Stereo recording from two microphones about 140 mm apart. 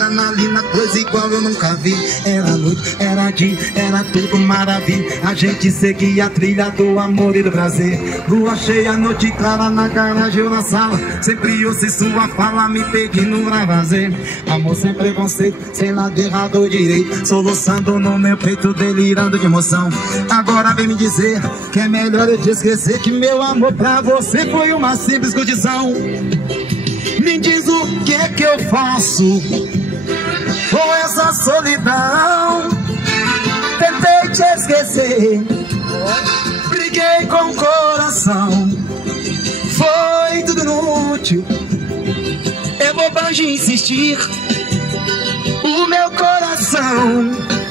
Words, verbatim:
Analina, coisa igual eu nunca vi. Era noite, era dia, era tudo maravilha. A gente seguia a trilha do amor e do prazer. Lua cheia, noite clara, na garagem ou na sala. Sempre ouço sua fala me pedindo pra fazer. Amor sem preconceito, sem nada errado ou direito. Soluçando no meu peito, delirando de emoção. Agora vem me dizer que é melhor eu te esquecer, que meu amor pra você foi uma simples condição. Me diz o que é que eu faço com essa solidão. Tentei te esquecer, briguei com o coração. Foi tudo inútil, é bobagem insistir. O meu coração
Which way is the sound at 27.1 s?
50° right (ahead or behind).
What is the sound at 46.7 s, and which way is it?
Music, centre (ahead or behind).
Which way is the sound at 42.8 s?
45° right (ahead or behind).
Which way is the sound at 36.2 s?
35° right (ahead or behind).